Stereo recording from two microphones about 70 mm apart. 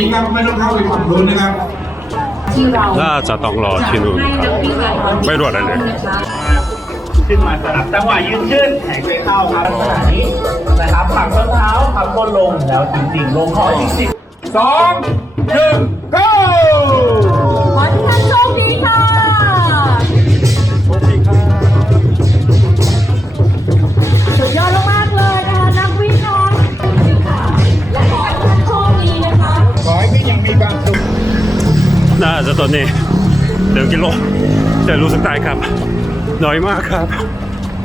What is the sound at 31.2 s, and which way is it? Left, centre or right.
Vehicle, right.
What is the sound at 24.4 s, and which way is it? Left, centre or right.
Music, left.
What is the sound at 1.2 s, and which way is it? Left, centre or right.
Speech, right.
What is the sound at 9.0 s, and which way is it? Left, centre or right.
Speech, left.